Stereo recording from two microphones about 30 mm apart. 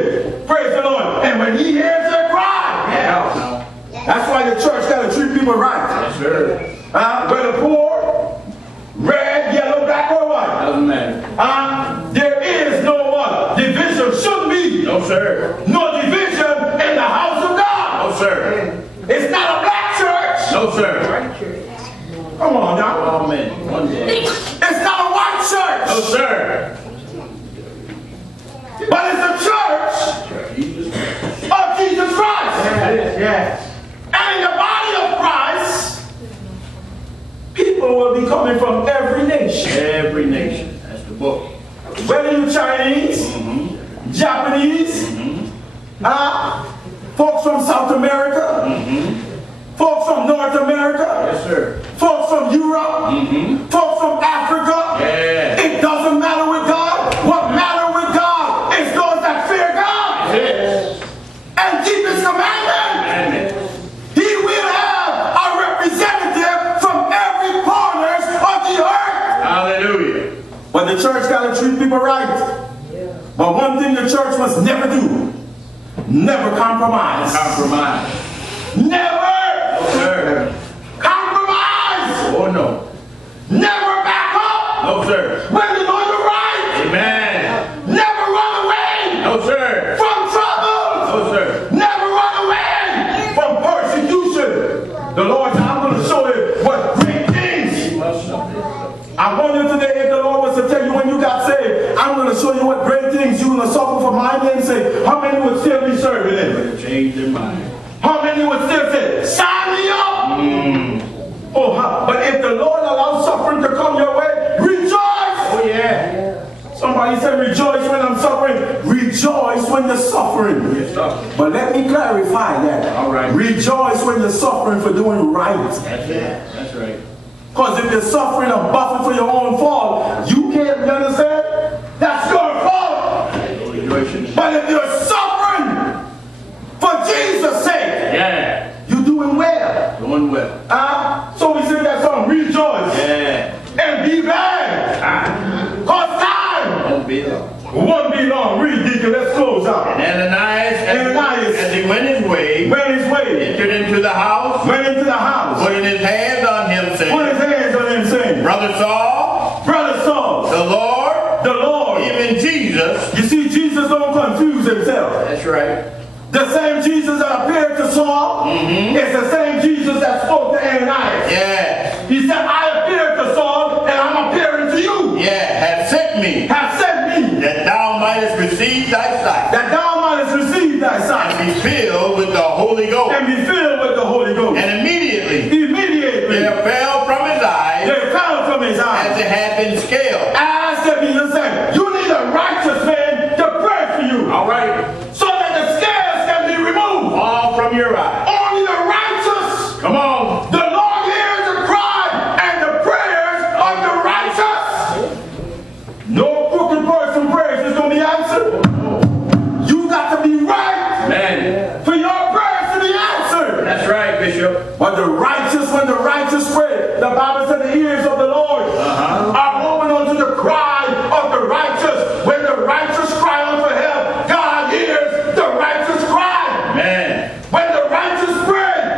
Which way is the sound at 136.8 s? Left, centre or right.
Right.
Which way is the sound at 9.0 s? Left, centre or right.
Right.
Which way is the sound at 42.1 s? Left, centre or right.
Right.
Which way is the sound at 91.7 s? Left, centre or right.
Right.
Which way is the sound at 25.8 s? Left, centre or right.
Right.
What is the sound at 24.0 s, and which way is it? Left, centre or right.
Speech, centre.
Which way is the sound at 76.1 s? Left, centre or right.
Right.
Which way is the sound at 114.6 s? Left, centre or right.
Right.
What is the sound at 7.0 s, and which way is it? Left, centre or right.
Speech, right.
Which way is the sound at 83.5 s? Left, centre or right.
Right.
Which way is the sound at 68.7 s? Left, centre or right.
Right.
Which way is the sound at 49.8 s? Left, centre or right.
Right.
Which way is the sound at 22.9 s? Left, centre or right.
Right.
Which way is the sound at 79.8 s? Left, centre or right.
Centre.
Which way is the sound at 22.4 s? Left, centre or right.
Right.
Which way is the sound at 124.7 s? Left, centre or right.
Right.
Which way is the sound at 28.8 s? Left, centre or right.
Right.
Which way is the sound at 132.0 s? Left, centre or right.
Right.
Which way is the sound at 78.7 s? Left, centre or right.
Right.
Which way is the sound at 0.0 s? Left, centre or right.
Right.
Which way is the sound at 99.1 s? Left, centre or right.
Right.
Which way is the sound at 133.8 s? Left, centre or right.
Right.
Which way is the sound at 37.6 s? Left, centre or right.
Right.